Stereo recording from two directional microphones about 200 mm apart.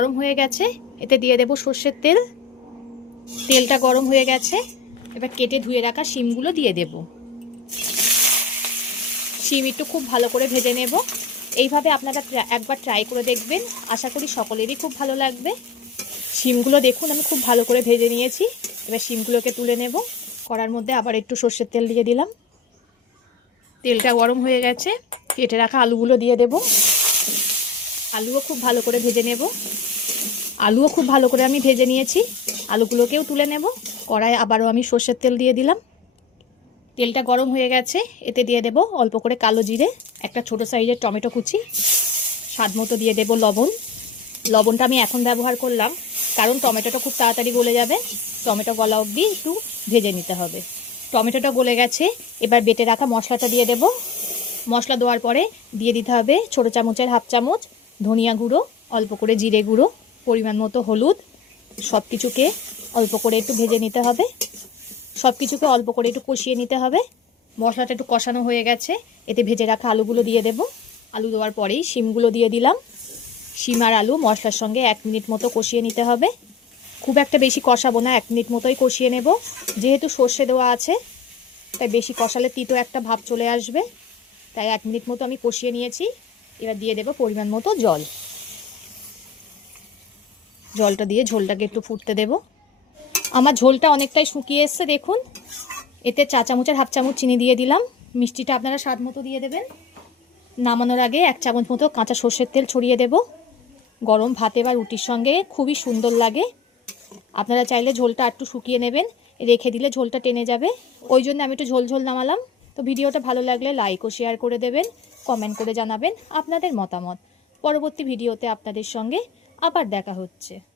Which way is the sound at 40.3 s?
35° left (ahead or behind).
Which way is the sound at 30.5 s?
40° left (ahead or behind).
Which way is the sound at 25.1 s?
40° left (ahead or behind).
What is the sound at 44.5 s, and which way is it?
Speech, 35° left (ahead or behind).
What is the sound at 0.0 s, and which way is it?
A woman's voice, 40° left (ahead or behind).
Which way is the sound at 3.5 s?
35° left (ahead or behind).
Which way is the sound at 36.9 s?
30° left (ahead or behind).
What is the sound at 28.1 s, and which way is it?
Sizzle, 35° left (ahead or behind).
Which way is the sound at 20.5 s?
35° left (ahead or behind).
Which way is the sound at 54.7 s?
35° left (ahead or behind).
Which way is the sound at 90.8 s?
35° left (ahead or behind).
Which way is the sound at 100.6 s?
30° left (ahead or behind).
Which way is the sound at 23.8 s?
40° left (ahead or behind).